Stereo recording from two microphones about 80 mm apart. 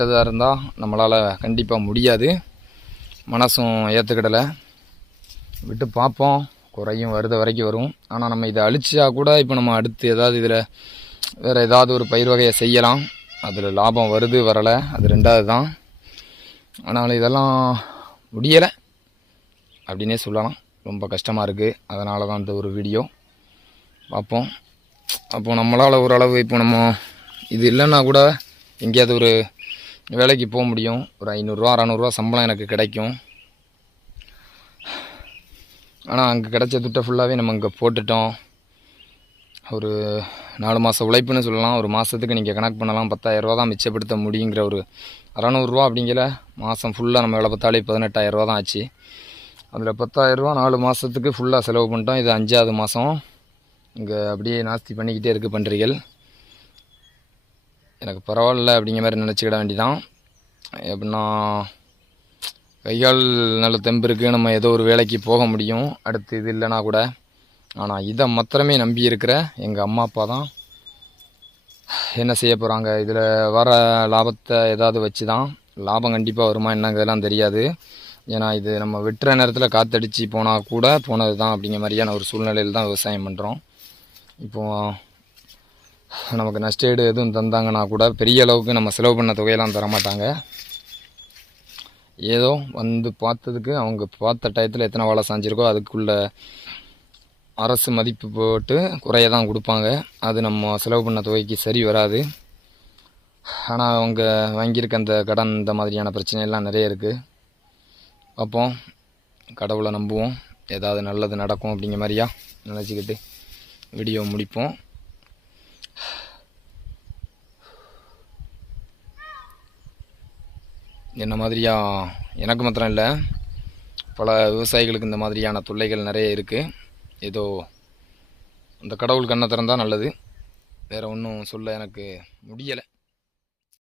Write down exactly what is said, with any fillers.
எதாக இருந்தால் நம்மளால் கண்டிப்பாக முடியாது. மனசும் ஏற்றுக்கிடலை, விட்டு பார்ப்போம். குறையும் வருத வரைக்கும் வரும். ஆனால் நம்ம இதை அழிச்சா கூட இப்போ நம்ம அடுத்து ஏதாவது இதில் வேறு ஏதாவது ஒரு பயிர் வகையை செய்யலாம். அதில் லாபம் வருது வரலை, அது ரெண்டாவது தான். ஆனால் இதெல்லாம் முடியலை அப்படின்னே சொல்லலாம். ரொம்ப கஷ்டமாக இருக்குது. அதனால தான் இந்த ஒரு வீடியோ பார்ப்போம். அப்போது நம்மளால் ஓரளவு இப்போ நம்ம இது இல்லைன்னா கூட எங்கேயாவது ஒரு வேலைக்கு போக முடியும். ஒரு ஐநூறுரூவா அறநூறுவா சம்பளம் எனக்கு கிடைக்கும். ஆனால் அங்கே கிடைச்ச துட்டை ஃபுல்லாகவே நம்ம இங்கே போட்டுட்டோம். ஒரு நாலு மாதம் உழைப்புன்னு சொல்லலாம். ஒரு மாதத்துக்கு நீங்கள் கணக்கு பண்ணலாம், பத்தாயிரரூவா தான் மிச்சப்படுத்த முடியுங்கிற ஒரு அறநூறுரூவா அப்படிங்கிற மாதம் ஃபுல்லாக நம்ம வேலை பார்த்தாலே பதினெட்டாயிரரூவா தான் ஆச்சு. அதில் பத்தாயிரரூவா நாலு மாதத்துக்கு ஃபுல்லாக செலவு பண்ணிட்டோம். இது அஞ்சாவது மாதம் இங்கே அப்படியே நாஸ்தி பண்ணிக்கிட்டே இருக்குது பன்றிகள். எனக்கு பரவாயில்ல அப்படிங்கிற மாதிரி நினச்சிக்கிட வேண்டிதான். எப்படின்னா கைகால் நல்ல தெம்பு இருக்குது, நம்ம ஏதோ ஒரு வேலைக்கு போக முடியும் அடுத்து இது இல்லைனா கூட. ஆனால் இதை மாத்திரமே நம்பி இருக்கிற எங்கள் அம்மா அப்பா தான் என்ன செய்ய போகிறாங்க. இதில் வர லாபத்தை ஏதாவது வச்சு தான், லாபம் கண்டிப்பாக வருமா என்னங்கிறதெல்லாம் தெரியாது. ஏன்னா இது நம்ம வெட்டுற நேரத்தில் காற்றடிச்சு போனால் கூட போனது தான் அப்படிங்கிற மாதிரியான ஒரு சூழ்நிலையில் தான் விவசாயம் பண்ணுறோம். இப்போது நமக்கு நஷ்டஈடு எதுவும் தந்தாங்கன்னா கூட பெரிய அளவுக்கு நம்ம செலவு பண்ண தொகையெல்லாம் தரமாட்டாங்க. ஏதோ வந்து பார்த்ததுக்கு அவங்க பார்த்த டயத்தில் எத்தனை வாழை சாஞ்சிருக்கோ அதுக்குள்ள அரசு மதிப்பு போட்டு குறைய தான் கொடுப்பாங்க. அது நம்ம செலவு பண்ண தொகைக்கு சரி வராது. ஆனால் அவங்க வாங்கியிருக்க அந்த கடன் இந்த மாதிரியான பிரச்சனையெல்லாம் நிறைய இருக்குது. அப்போ கடவுளை நம்புவோம், ஏதாவது நல்லது நடக்கும் அப்படிங்கிற மாதிரியா நினச்சிக்கிட்டு வீடியோ முடிப்போம். என்ன மாதிரியா எனக்கு மாத்திரம் இல்லை, பல விவசாயிகளுக்கு இந்த மாதிரியான தொல்லைகள் நிறைய இருக்குது. ஏதோ அந்த கடவுள் கண்ணை திறந்தால் நல்லது. வேறு ஒன்றும் சொல்ல எனக்கு முடியலை.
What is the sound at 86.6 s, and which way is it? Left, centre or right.
Speech, right.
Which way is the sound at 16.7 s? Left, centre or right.
Right.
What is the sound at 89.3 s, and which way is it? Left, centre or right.
A man's voice, right.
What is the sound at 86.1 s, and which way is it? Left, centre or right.
Speech, right.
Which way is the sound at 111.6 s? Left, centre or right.
Right.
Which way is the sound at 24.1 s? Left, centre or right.
Right.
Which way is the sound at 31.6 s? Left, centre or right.
Right.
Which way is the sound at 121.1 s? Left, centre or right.
Right.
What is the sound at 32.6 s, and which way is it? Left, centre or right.
Speech, right.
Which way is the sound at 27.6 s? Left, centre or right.
Right.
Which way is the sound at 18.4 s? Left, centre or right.
Right.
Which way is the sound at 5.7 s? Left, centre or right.
Right.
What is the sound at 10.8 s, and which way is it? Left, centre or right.
Speech, right.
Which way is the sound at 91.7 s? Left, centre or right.
Right.